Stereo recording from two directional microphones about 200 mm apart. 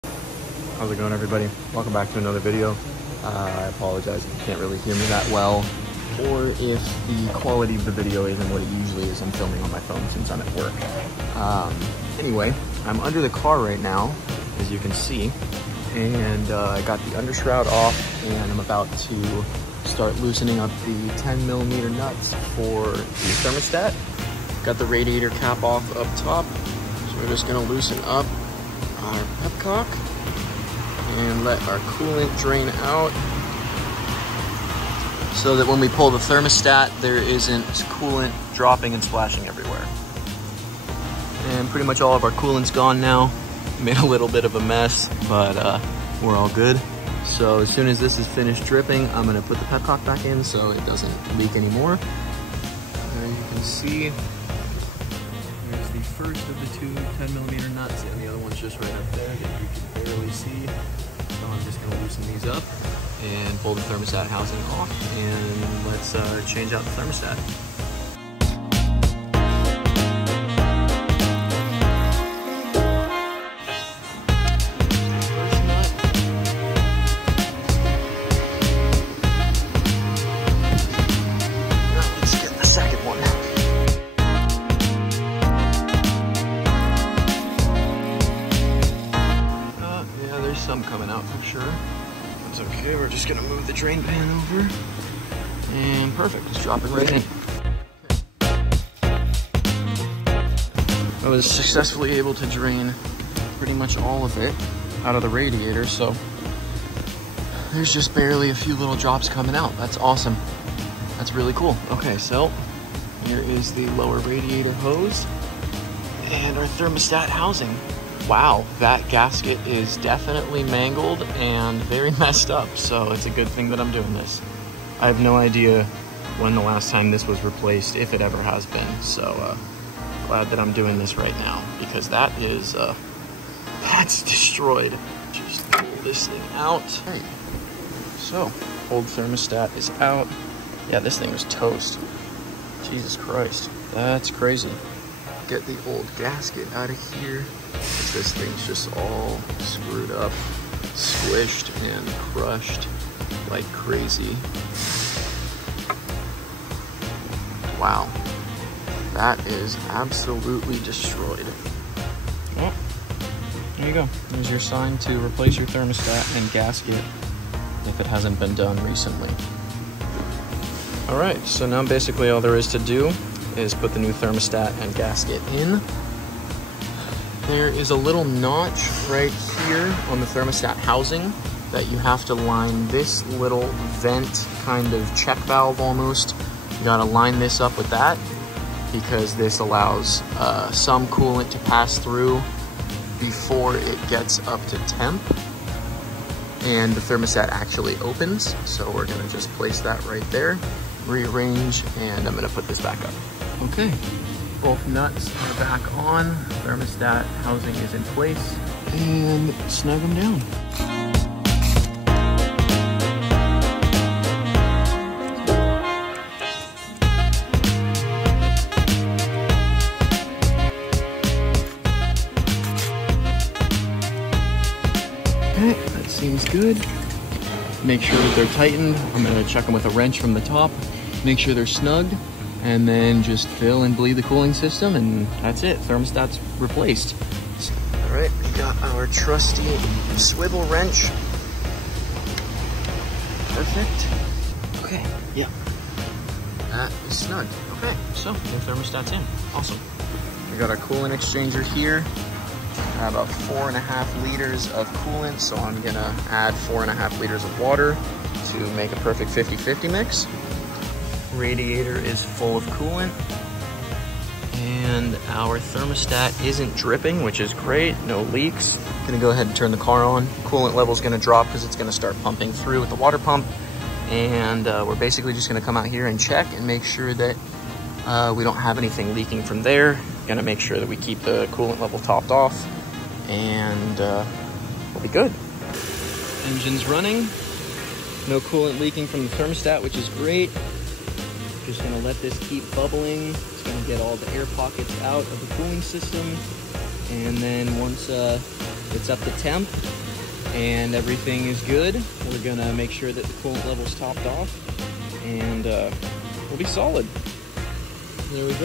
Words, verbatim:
How's it going, everybody? Welcome back to another video. Uh, I apologize if you can't really hear me that well, or if the quality of the video isn't what it usually is. I'm filming on my phone since I'm at work. Um, anyway, I'm under the car right now, as you can see, and uh, I got the undershroud off, and I'm about to start loosening up the ten millimeter nuts for the thermostat. Got the radiator cap off up top, so we're just gonna loosen up our pepcock and let our coolant drain out so that when we pull the thermostat, there isn't coolant dropping and splashing everywhere. And pretty much all of our coolant's gone now. Made a little bit of a mess, but uh, we're all good. So as soon as this is finished dripping, I'm gonna put the pepcock back in so it doesn't leak anymore. There you can see, there's the first of the two ten millimeter nuts, and the other one's just right up there that you can barely see. So I'm just gonna loosen these up and pull the thermostat housing off, and let's uh, change out the thermostat. Some coming out for sure. That's okay, we're just gonna move the drain pan over. And perfect, just drop it right in. I was successfully able to drain pretty much all of it out of the radiator, so there's just barely a few little drops coming out. That's awesome. That's really cool. Okay, so here is the lower radiator hose and our thermostat housing. Wow, that gasket is definitely mangled and very messed up, so it's a good thing that I'm doing this. I have no idea when the last time this was replaced, if it ever has been, so uh, glad that I'm doing this right now, because that is, uh, that's destroyed. Just pull this thing out. Okay. So, old thermostat is out. Yeah, this thing was toast. Jesus Christ, that's crazy. Get the old gasket out of here. This thing's just all screwed up, squished and crushed like crazy. Wow. That is absolutely destroyed. Well, there you go. There's your sign to replace your thermostat and gasket if it hasn't been done recently. Alright, so now basically all there is to do is put the new thermostat and gasket in. There is a little notch right here on the thermostat housing that you have to line this little vent kind of check valve almost. You gotta line this up with that because this allows uh, some coolant to pass through before it gets up to temp and the thermostat actually opens. So we're gonna just place that right there, rearrange, and I'm gonna put this back up. Okay, both nuts are back on. Thermostat housing is in place, and snug them down. Okay, that seems good. Make sure that they're tightened. I'm gonna check them with a wrench from the top, make sure they're snugged, and then just fill and bleed the cooling system, and that's it. Thermostat's replaced. All right, we got our trusty swivel wrench. Perfect. Okay, yeah. That is snugged. Okay, so the thermostat's in. Awesome. We got our coolant exchanger here. I have about four and a half liters of coolant, so I'm gonna add four and a half liters of water to make a perfect fifty fifty mix. Radiator is full of coolant, and our thermostat isn't dripping, which is great, no leaks. I'm gonna go ahead and turn the car on. Coolant level is gonna drop because it's gonna start pumping through with the water pump, and uh, we're basically just gonna come out here and check and make sure that uh, we don't have anything leaking from there. Gonna make sure that we keep the coolant level topped off, and uh, we'll be good. Engine's running, no coolant leaking from the thermostat, which is great. Just gonna let this keep bubbling. It's gonna get all the air pockets out of the cooling system, and then once uh, it's up to temp and everything is good, we're gonna make sure that the coolant level's topped off, and uh, we'll be solid. There we go.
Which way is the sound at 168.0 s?
30° right (ahead or behind).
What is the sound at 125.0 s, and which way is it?
Speech, 45° right (ahead or behind).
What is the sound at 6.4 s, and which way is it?
Speech, 25° left (ahead or behind).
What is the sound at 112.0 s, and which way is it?
Speech, 35° right (ahead or behind).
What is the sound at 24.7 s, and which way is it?
Speech, 25° left (ahead or behind).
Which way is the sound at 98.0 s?
Centre (ahead or behind).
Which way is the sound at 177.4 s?
30° left (ahead or behind).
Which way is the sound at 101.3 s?
45° right (ahead or behind).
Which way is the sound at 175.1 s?
20° left (ahead or behind).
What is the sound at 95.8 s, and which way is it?
Speech, 35° right (ahead or behind).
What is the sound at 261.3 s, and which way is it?
Speech, 10° left (ahead or behind).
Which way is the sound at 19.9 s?
30° left (ahead or behind).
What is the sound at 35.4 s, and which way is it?
Speech, 25° left (ahead or behind).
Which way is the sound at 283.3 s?
25° left (ahead or behind).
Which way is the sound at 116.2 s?
35° right (ahead or behind).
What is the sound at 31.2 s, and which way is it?
Speech, 20° left (ahead or behind).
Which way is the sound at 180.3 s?
15° left (ahead or behind).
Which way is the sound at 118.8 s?
35° right (ahead or behind).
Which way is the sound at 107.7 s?
25° right (ahead or behind).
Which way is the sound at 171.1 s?
5° left (ahead or behind).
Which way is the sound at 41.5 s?
10° left (ahead or behind).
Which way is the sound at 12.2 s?
15° left (ahead or behind).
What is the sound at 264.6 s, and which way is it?
Speech, centre (ahead or behind).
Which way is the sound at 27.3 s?
25° left (ahead or behind).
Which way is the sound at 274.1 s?
Centre (ahead or behind).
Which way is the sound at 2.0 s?
10° left (ahead or behind).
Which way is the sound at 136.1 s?
35° right (ahead or behind).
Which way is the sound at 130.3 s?
40° right (ahead or behind).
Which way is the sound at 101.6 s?
20° right (ahead or behind).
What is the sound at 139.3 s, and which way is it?
Speech, 30° right (ahead or behind).